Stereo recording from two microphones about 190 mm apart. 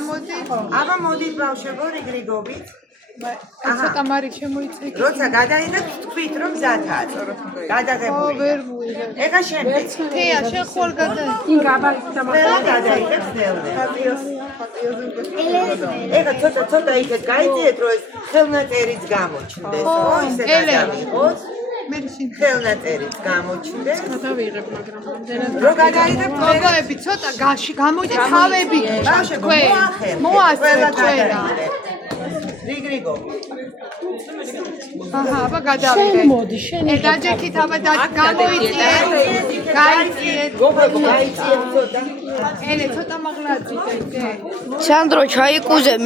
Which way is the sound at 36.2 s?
Centre (ahead or behind).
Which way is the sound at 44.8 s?
5° right (ahead or behind).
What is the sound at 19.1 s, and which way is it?
A woman's voice, 5° left (ahead or behind).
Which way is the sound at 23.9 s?
10° right (ahead or behind).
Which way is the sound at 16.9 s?
15° right (ahead or behind).